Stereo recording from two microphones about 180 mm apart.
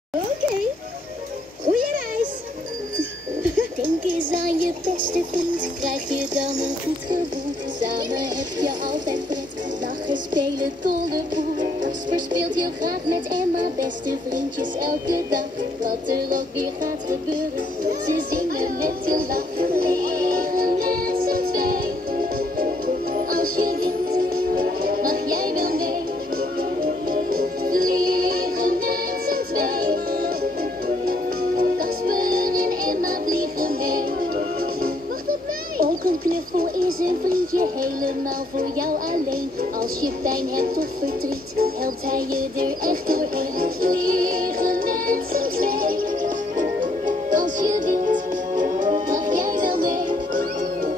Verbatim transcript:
Oké, goeie reis. Denk eens aan je beste vriend, krijg je dan een goed gevoel. Samen heb je altijd pret, lachen, spelen, dolle boel. Kasper speelt heel graag met Emma, beste vriendjes elke dag. Wat er ook weer gaat gebeuren, ze zingen met een lach. Liggen met z'n twee, als je wint, mag jij wel mee. Vliegen met z'n twee, Kasper en Emma vliegen mee. Wacht op mij! Ook een knuffel is een vriendje, helemaal voor jou alleen. Als je pijn hebt of verdriet, helpt hij je er echt doorheen. Vliegen met z'n twee, als je wint,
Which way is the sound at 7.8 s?
45° right (ahead or behind).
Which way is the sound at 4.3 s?
50° right (ahead or behind).